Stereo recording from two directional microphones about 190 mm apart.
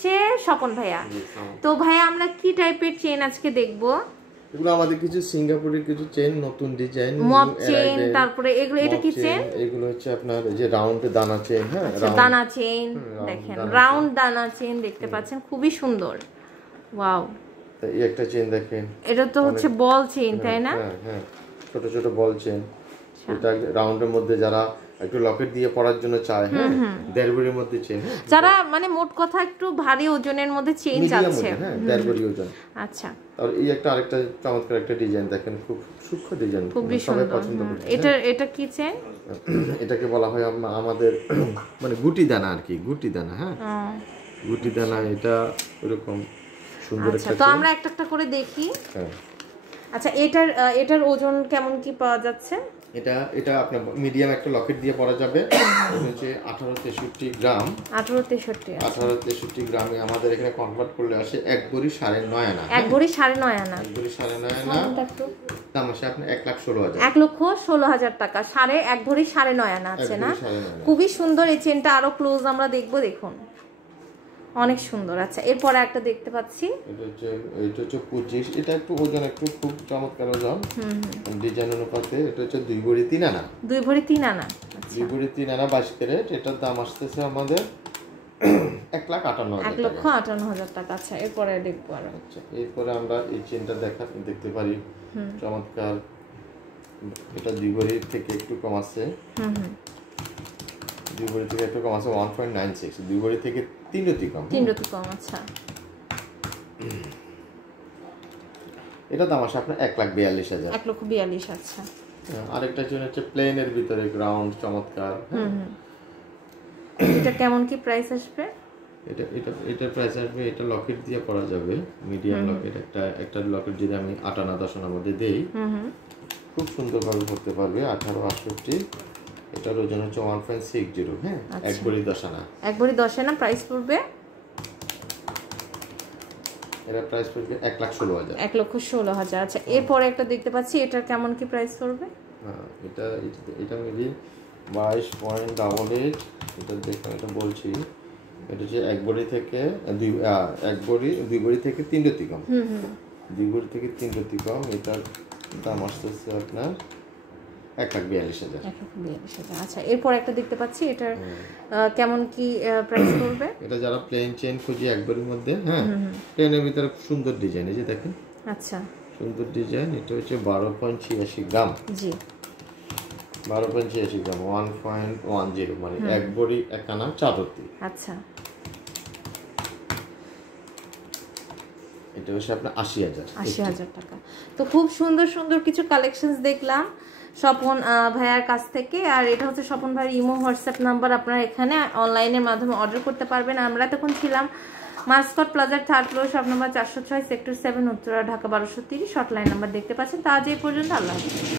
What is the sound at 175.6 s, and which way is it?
Speech, 35° left (ahead or behind).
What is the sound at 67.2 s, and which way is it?
A woman's voice, 10° right (ahead or behind).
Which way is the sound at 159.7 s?
15° right (ahead or behind).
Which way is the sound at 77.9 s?
35° left (ahead or behind).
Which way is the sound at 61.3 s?
55° left (ahead or behind).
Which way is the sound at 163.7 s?
35° left (ahead or behind).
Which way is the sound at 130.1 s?
40° left (ahead or behind).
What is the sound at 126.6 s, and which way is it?
Speech, 30° left (ahead or behind).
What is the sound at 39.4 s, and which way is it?
Speech, 20° left (ahead or behind).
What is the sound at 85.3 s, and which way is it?
Speech, 35° left (ahead or behind).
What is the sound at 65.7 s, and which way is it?
Speech, 50° left (ahead or behind).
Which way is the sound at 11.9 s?
10° right (ahead or behind).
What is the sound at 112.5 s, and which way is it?
Speech, 25° left (ahead or behind).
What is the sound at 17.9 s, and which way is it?
Speech, 10° left (ahead or behind).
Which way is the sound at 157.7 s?
40° left (ahead or behind).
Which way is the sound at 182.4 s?
35° left (ahead or behind).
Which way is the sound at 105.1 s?
30° left (ahead or behind).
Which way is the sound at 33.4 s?
15° left (ahead or behind).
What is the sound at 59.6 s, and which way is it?
Speech, 50° left (ahead or behind).